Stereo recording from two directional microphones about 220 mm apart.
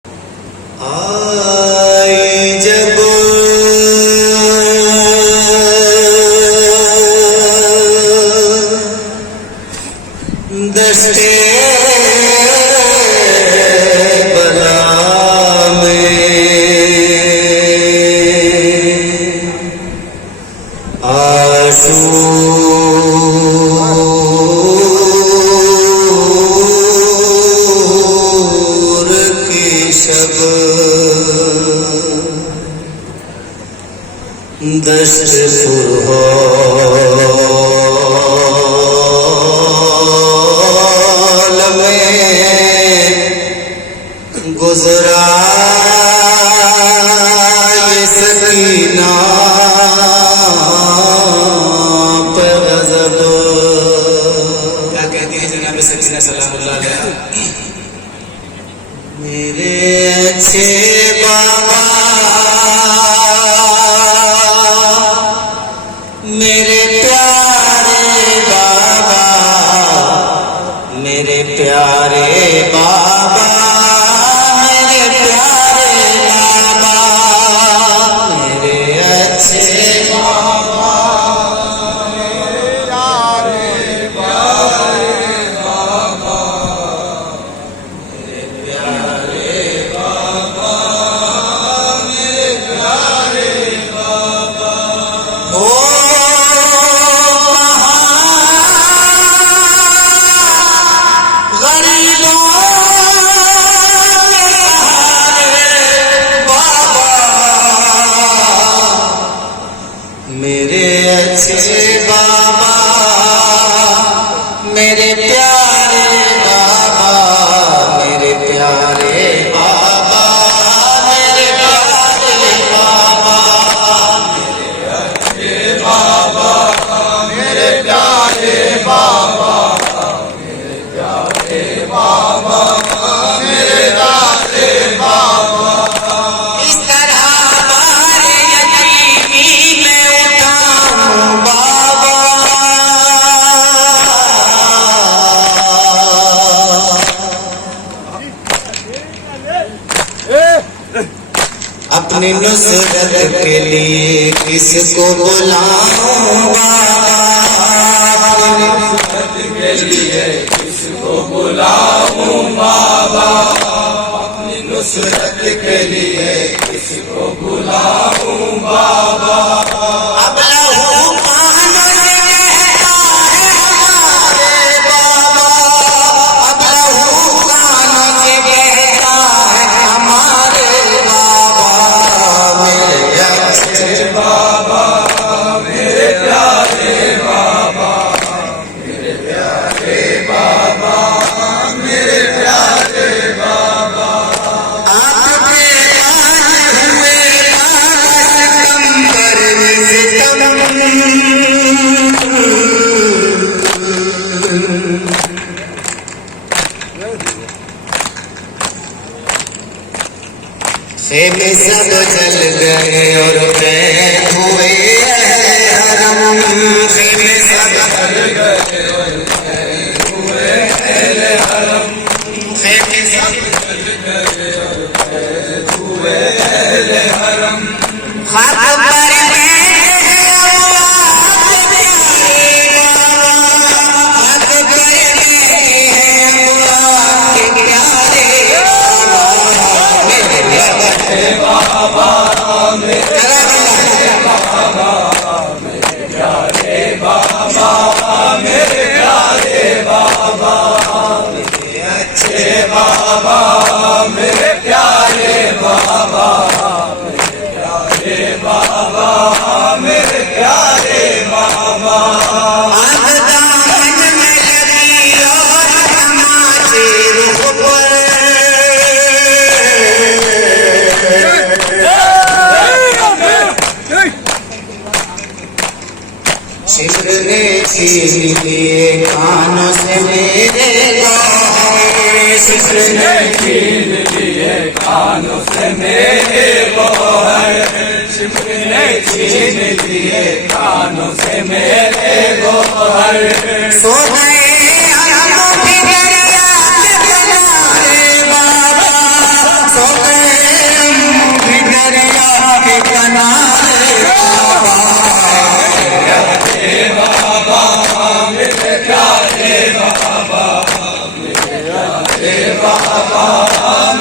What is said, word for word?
दस्त फुरहा गुजरा ये सकीना पे गज़ब। क्या कहती है जनाब सकीना सलामुल्लाह अलैहा? मेरे अच्छे बाबा मेरे प्यारे बाबा मेरे प्यारे बाबा मेरे प्यारे बाबा मेरे अच्छे बाबा मेरे प्यारे प्यारे बाबा मेरे प्यारे बाबा मेरे प्यारे बाबा। ओ मेरे अच्छे बाबा मेरे प्यारे बाबा मेरे प्यारे बाबा मेरे प्यारे बाबा मेरे अच्छे बाबा मेरे प्यारे बाबा मेरे प्यारे बाबा मेरे प्यारे बाबा। इस तरह हमारे यतीमी में बाबा अपनी नुसरत के लिए किसको बुलाऊं बाबा अपनी नुसरत के लिए किसको बुलाऊं बाबा। नुसरत के लिए किसको बुलाऊं बाबा, अब लहू कानों से कहता है हमारे बाबा, अब लहू कानों से कहता है हमारे बाबा, मेरे अच्छे बाबा, मेरे प्यारे बाबा, मेरे प्यारे बाबा, मेरे प्यारे बाबा। खेमे सब जल गए और कैद हुए हरम, खेमे सब जल गए और कैद हुए हरम, खेमे सब जल गए और कैद हुए हरम। खाक पर बाबा, मेरे बाबा, मेरे प्यारे बाबा, मेरे प्यारे बाबा, मेरे अच्छे बाबा, मेरे प्यारे बाबा, मेरे प्यारे बाबा, मेरे प्यारे बाबा। सिमरने छीन लिए कानों से मेरे गौहर, सिमरने छीन लिए कानों से मेरे गौहर, सिमरने छीन लिए कानों से मेरे गौहर। सो गए आंखों की दरिया के किनारे बाबा, सो गए आंखों की दरिया के किनारे बाबा, बाबा, मेरे प्यारे बाबा, मेरे प्यारे बाबा।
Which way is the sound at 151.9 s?
30° right (ahead or behind).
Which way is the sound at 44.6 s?
30° right (ahead or behind).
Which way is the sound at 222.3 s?
35° left (ahead or behind).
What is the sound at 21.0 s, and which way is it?
Mantra, 30° right (ahead or behind).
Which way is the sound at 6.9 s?
30° right (ahead or behind).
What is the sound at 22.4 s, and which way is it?
Music, 30° right (ahead or behind).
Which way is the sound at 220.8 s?
40° left (ahead or behind).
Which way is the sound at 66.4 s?
25° right (ahead or behind).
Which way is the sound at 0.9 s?
30° right (ahead or behind).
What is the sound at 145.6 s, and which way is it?
Music, 30° right (ahead or behind).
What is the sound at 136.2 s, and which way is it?
Chant, 25° right (ahead or behind).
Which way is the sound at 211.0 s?
35° left (ahead or behind).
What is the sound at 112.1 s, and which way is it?
Chant, 30° right (ahead or behind).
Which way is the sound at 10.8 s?
30° right (ahead or behind).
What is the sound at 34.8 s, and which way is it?
Music, 30° right (ahead or behind).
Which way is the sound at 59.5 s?
30° right (ahead or behind).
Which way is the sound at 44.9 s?
30° right (ahead or behind).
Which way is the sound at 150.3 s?
25° right (ahead or behind).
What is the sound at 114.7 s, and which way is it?
Music, 25° right (ahead or behind).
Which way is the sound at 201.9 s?
30° right (ahead or behind).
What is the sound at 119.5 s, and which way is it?
Chant, 30° right (ahead or behind).